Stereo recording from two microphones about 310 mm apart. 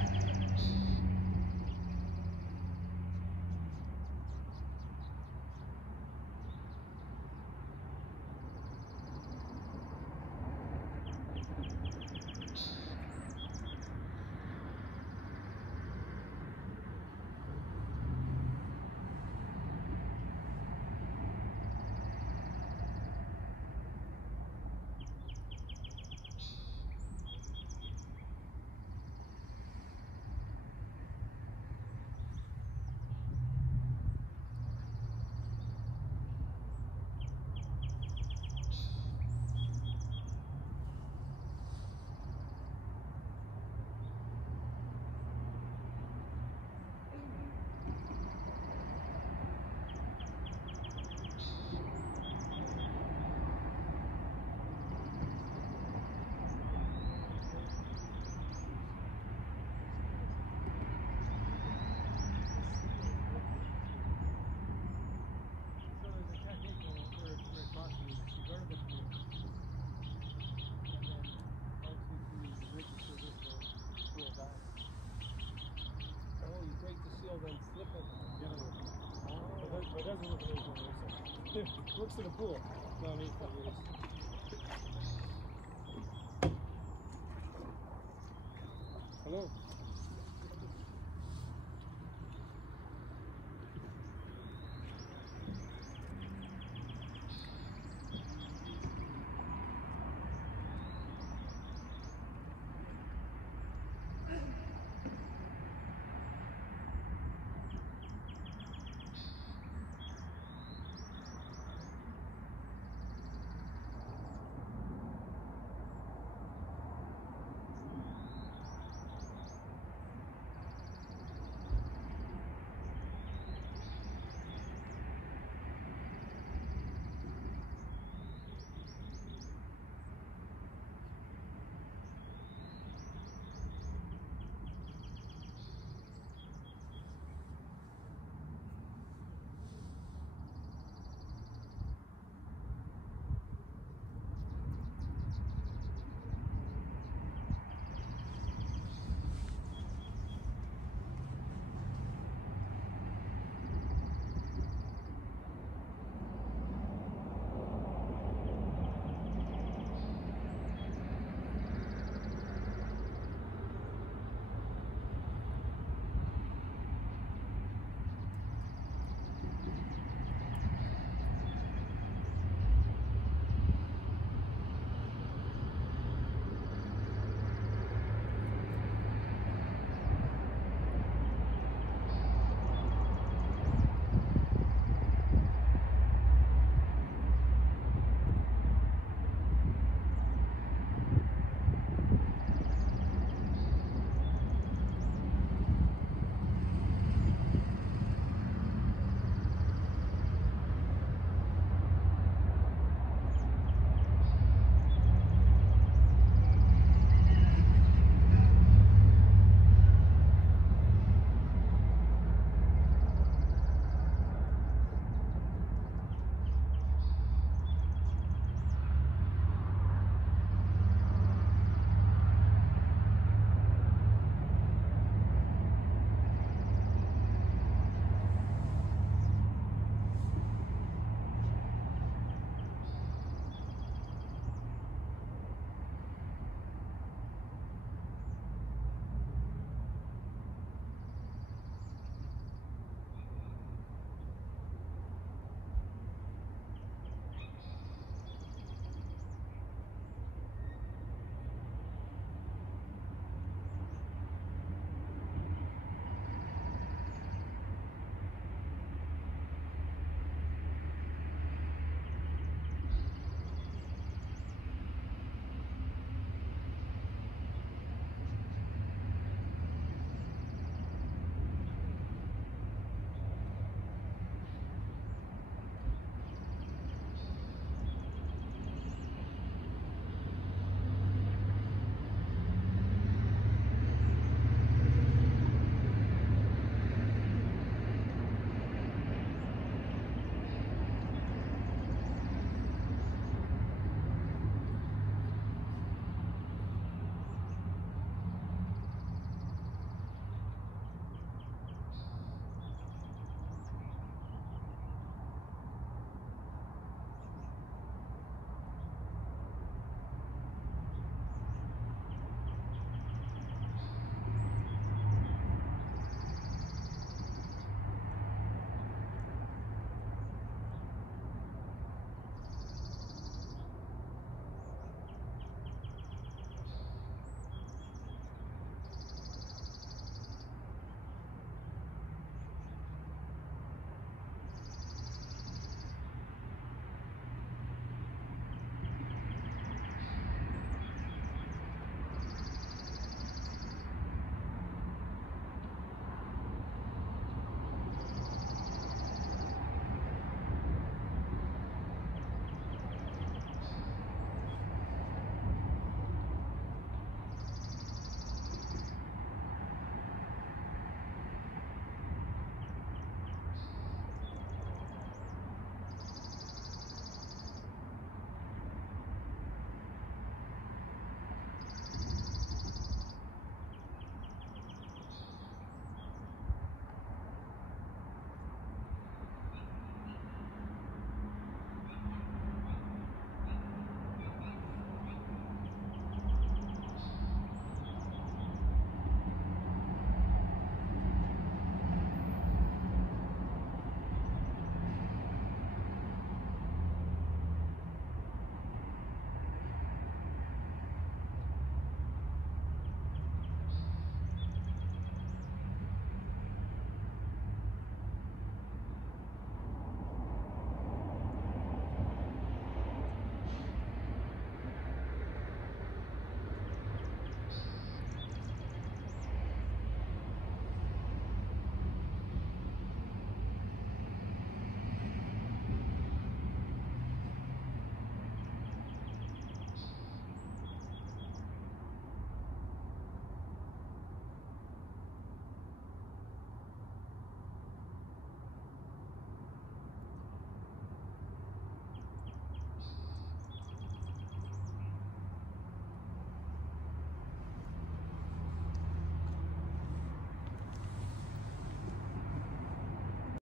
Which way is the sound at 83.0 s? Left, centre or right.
Centre.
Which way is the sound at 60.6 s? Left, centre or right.
Right.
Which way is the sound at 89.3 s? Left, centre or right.
Centre.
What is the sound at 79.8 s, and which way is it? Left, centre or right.
Bird, left.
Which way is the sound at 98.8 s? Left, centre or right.
Right.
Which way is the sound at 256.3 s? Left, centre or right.
Right.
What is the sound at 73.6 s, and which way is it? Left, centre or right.
Chirp, left.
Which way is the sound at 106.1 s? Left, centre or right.
Right.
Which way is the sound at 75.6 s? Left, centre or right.
Left.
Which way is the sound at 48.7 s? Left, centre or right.
Right.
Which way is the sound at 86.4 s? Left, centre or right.
Centre.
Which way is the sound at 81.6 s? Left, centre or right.
Left.